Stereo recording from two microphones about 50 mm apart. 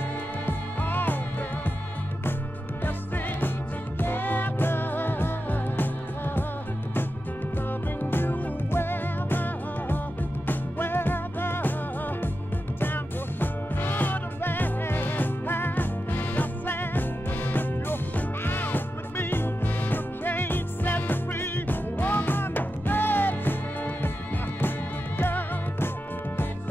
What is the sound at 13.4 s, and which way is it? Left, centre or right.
Music, left.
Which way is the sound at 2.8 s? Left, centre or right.
Left.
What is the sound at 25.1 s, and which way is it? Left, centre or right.
Music, left.